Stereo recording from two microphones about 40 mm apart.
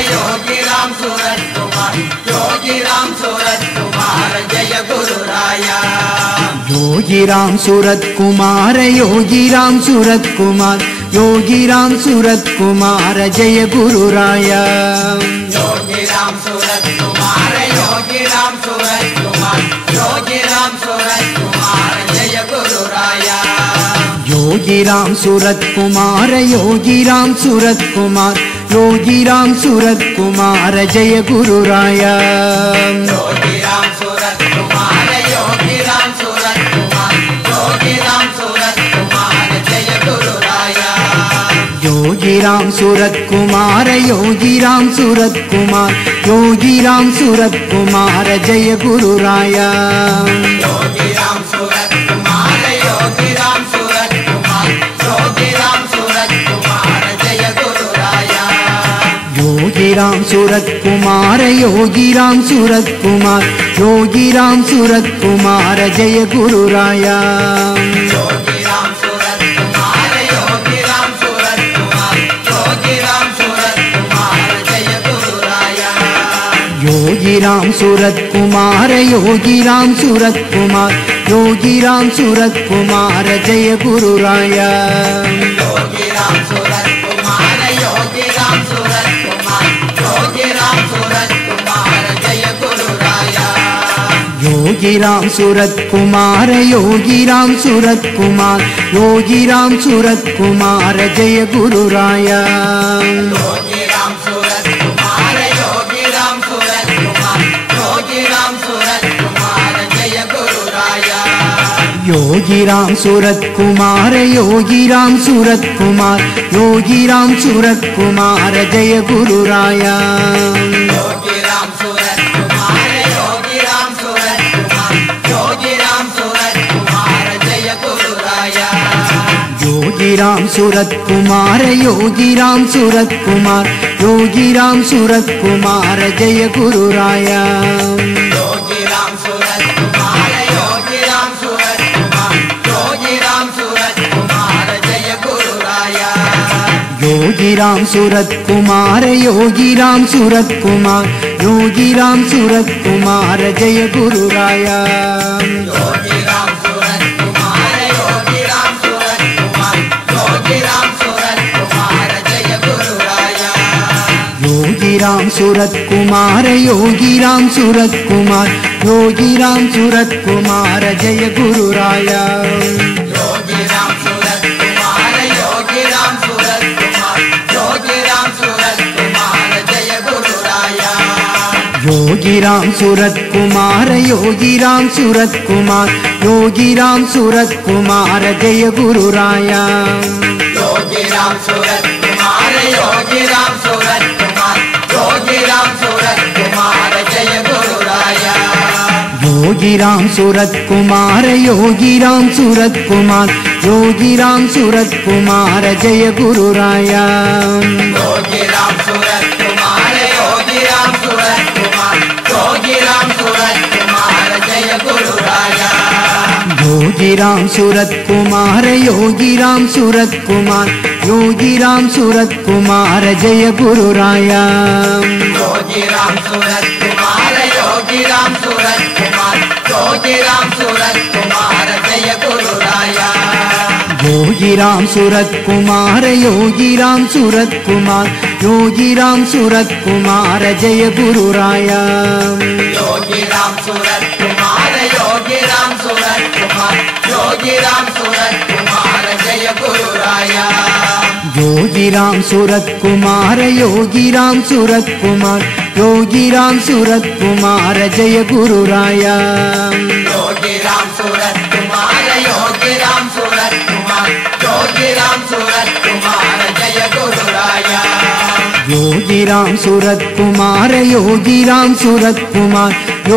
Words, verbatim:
Yogi Ram Suraj Kumar, Yogi Ram Suraj Kumar Jai गुरुराया। Yogi Ram Suraj Kumar, Yogi Ram Suraj Kumar, Yogi Ram Suraj Kumar Jai गुरुराया। Yogi Ram Suraj Kumar, Yogi Ram Suraj Kumar, Yogi Ram Suraj Kumar Jai गुरुराया। Yogi Ram Suraj Kumar, Yogi Ram Suraj Kumar, Yogi Ram Suraj Kumar Jai गुरुराया। Yogi Ram Suraj Kumar, Yogi Ram Suraj Kumar, Yogi Ram Suraj Kumar Jai गुरुराया। Yogi Ram Suraj Kumar, Yogi Ram Suraj Kumar, Yogi Ram Suraj Kumar Jai गुरुराया। Yogi Ram Suraj Kumar, Yogi Ram Suraj Kumar, Yogi Ram Suraj Kumar Jai गुरुराया। Yogi Ram Suraj Kumar, Yogi Ram Suraj Kumar, Yogi Ram Suraj Kumar Jai गुरुराया। Yogi Ram Suraj Kumar, Yogi Ram Suraj Kumar, Yogi Ram Suraj Kumar Jai गुरुराया। Yogi Ram Suraj Kumar, Yogi Ram Suraj Kumar, Yogi Ram Suraj Kumar Jai गुरुराया। Yogi Ram Suraj Kumar, Yogi Ram Suraj Kumar, Yogi Ram Suraj Kumar Jai गुरुराया। Yogi Ram Suraj Kumar, Yogi Ram Suraj Kumar, Yogi Ram Suraj Kumar Jai गुरुराया। Yogi Ram Suraj Kumar, Yogi Ram Suraj Kumar, Yogi Ram Suraj Kumar Jai गुरुराया। Yogi Ram Suraj Kumar, Yogi Ram Suraj Kumar, Yogi Ram Suraj Kumar Jai गुरुराया। Yogi Ram Suraj Kumar, Yogi Ram Suraj Kumar, Yogi Ram Suraj Kumar Jai गुरुराया। Yogi Ram Suraj Kumar, Yogi Ram Suraj Kumar, Yogi Ram Suraj Kumar Jai गुरुराया। Yogi Ram Suraj Kumar, Yogi Ram Suraj Kumar, Yogi Ram Suraj Kumar Jai गुरुराया। Yogi Ram Suraj Kumar, Yogi Ram Suraj Kumar, Yogi Ram Suraj Kumar Jai गुरुराया। Yogi Ram Suraj Kumar, Yogi Ram Suraj Kumar, Yogi Ram Suraj Kumar Jai गुरुराया। Yogi Ram Suraj Kumar, Yogi Ram Suraj Kumar, Yogi Ram Suraj Kumar Jai गुरुराया। Yogi Ram Suraj Kumar, Yogi Ram Suraj Kumar, Yogi Ram Suraj Kumar Jai गुरुराया। Yogi Ram Suraj Kumar, Yogi Ram Suraj Kumar, Yogi Ram Suraj Kumar Jai गुरुराया। Yogi Ram Suraj Kumar, Yogi Ram Suraj Kumar, Yogi Ram Suraj Kumar Jai गुरुराया। Yogi Ram Suraj Kumar, Yogi Ram Suraj Kumar, Yogi Ram Suraj Kumar Jai गुरुराया। Yogi Ram Suraj Kumar, Yogi Ram Suraj Kumar, Yogi Ram Suraj Kumar Jai गुरुराया। Yogi Ram Suraj Kumar, Yogi Ram Suraj Kumar, Yogi Ram Suraj Kumar Jai गुरुराया। Yogi Ram Suraj Kumar, Yogi Ram Suraj Kumar, Yogi Ram Suraj Kumar Jai गुरुराया। Yogi Ram Suraj Kumar, Yogi Ram Suraj Kumar, Yogi Ram Suraj Kumar Jai गुरुराया। Yogi Ram Suraj Kumar, Yogi Ram Suraj Kumar, Yogi Ram Suraj Kumar Jai गुरुराया। Yogi Ram Suraj Kumar, Yogi Ram Suraj Kumar, Yogi Ram Suraj Kumar Jai गुरुराया। Yogi Ram Suraj Kumar, Yogi Ram Suraj Kumar, Yogi Ram Suraj Kumar Jai गुरुराया। Yogi Ram Suraj Kumar, Yogi Ram Suraj Kumar,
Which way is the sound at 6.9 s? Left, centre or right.
Centre.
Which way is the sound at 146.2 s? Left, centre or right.
Centre.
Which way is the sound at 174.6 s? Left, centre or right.
Centre.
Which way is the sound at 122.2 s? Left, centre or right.
Centre.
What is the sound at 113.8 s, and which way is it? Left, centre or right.
Music, centre.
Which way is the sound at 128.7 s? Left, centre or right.
Centre.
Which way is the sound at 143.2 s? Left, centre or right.
Centre.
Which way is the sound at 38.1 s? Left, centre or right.
Centre.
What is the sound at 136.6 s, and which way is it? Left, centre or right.
Music, centre.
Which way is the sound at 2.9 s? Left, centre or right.
Centre.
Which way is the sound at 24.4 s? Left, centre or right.
Centre.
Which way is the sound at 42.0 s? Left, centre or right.
Centre.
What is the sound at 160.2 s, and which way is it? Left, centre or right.
Music, centre.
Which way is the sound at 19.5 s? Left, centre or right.
Centre.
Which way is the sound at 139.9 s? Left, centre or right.
Centre.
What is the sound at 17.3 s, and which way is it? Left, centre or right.
Music, centre.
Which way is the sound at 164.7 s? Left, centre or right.
Centre.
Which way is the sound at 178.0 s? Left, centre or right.
Centre.